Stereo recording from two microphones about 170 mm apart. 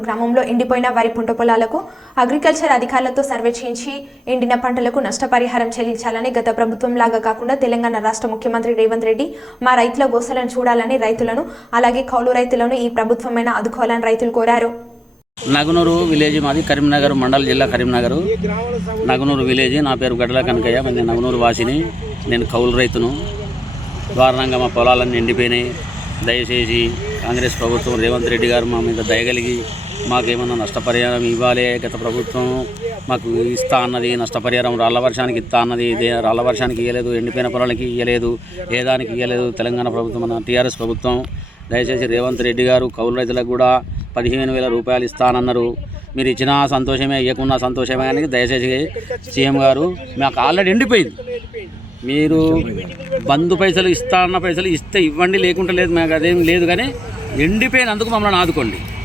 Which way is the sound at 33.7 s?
5° left (ahead or behind).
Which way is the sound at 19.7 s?
5° left (ahead or behind).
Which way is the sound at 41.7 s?
10° left (ahead or behind).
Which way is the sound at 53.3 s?
5° left (ahead or behind).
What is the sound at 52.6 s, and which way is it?
Speech, 40° right (ahead or behind).